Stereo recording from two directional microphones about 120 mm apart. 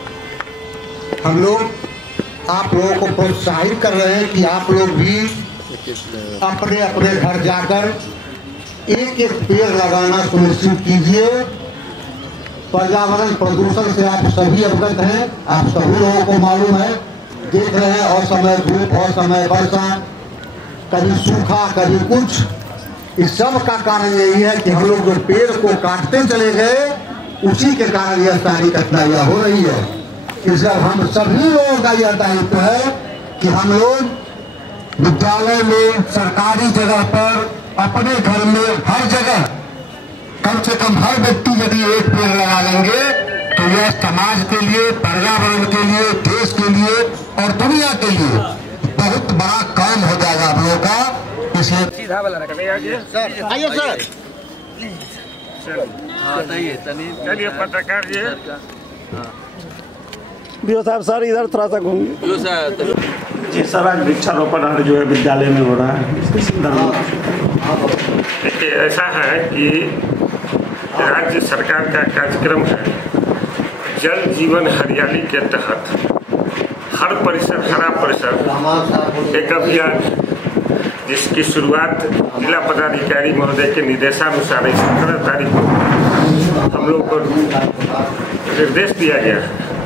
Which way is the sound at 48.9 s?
25° left (ahead or behind).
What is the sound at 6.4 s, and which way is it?
A man's voice, 40° left (ahead or behind).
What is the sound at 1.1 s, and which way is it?
Speech, 5° left (ahead or behind).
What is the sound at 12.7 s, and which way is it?
A man's voice, 35° left (ahead or behind).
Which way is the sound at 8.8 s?
40° left (ahead or behind).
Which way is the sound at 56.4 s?
15° left (ahead or behind).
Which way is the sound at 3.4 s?
35° left (ahead or behind).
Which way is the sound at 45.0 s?
15° left (ahead or behind).